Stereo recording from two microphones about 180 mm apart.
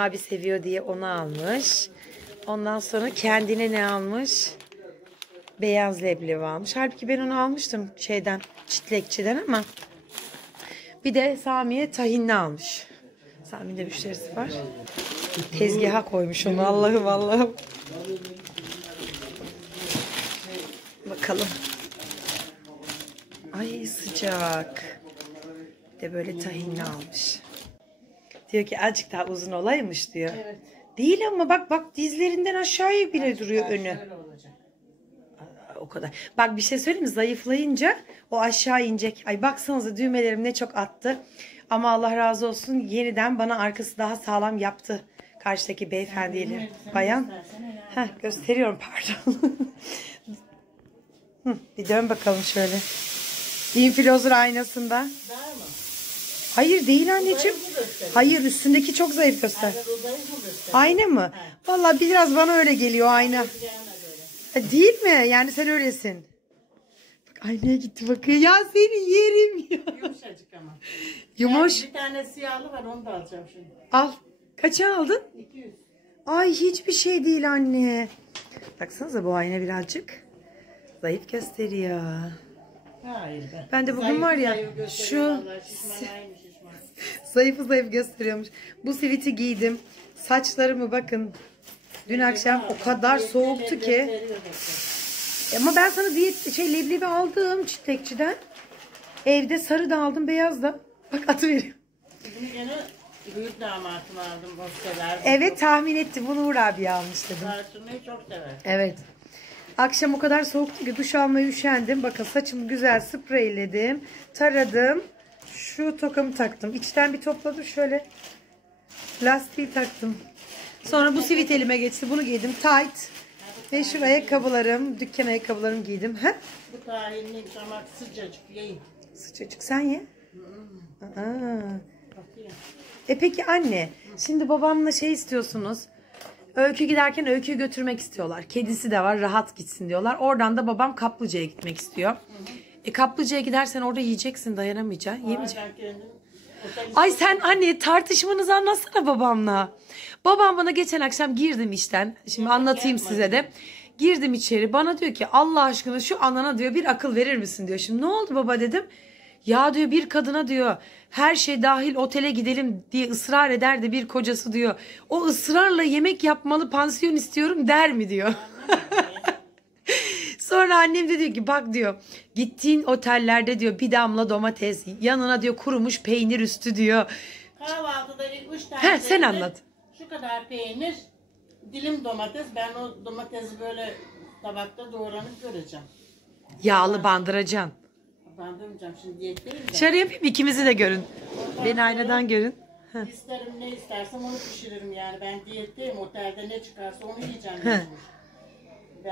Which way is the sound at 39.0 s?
10° left (ahead or behind).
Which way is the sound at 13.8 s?
10° left (ahead or behind).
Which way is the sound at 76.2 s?
20° left (ahead or behind).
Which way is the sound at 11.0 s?
5° right (ahead or behind).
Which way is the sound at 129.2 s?
15° left (ahead or behind).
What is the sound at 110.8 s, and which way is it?
Speech, 15° left (ahead or behind).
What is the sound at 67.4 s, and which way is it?
A woman's voice, 20° left (ahead or behind).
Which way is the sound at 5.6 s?
10° left (ahead or behind).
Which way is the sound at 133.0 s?
15° left (ahead or behind).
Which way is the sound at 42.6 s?
5° right (ahead or behind).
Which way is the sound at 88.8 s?
25° left (ahead or behind).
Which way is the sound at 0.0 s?
10° left (ahead or behind).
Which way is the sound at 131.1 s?
10° left (ahead or behind).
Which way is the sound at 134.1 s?
20° left (ahead or behind).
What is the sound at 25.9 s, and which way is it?
Speech, 10° left (ahead or behind).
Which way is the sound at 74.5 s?
30° left (ahead or behind).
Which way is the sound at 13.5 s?
Centre (ahead or behind).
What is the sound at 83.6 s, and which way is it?
A woman's voice, 25° left (ahead or behind).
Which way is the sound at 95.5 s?
5° left (ahead or behind).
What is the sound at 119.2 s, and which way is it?
A woman's voice, 15° left (ahead or behind).